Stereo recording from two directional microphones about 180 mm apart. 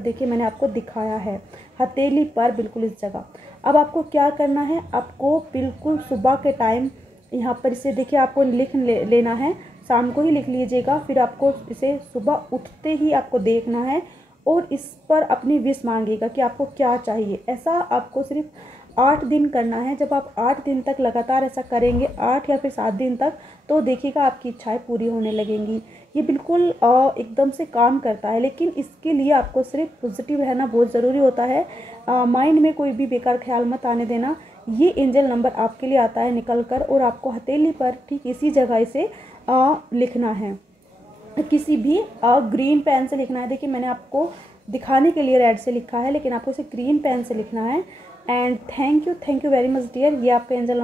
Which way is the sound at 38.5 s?
30° right (ahead or behind).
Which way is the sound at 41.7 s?
20° left (ahead or behind).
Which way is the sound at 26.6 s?
30° right (ahead or behind).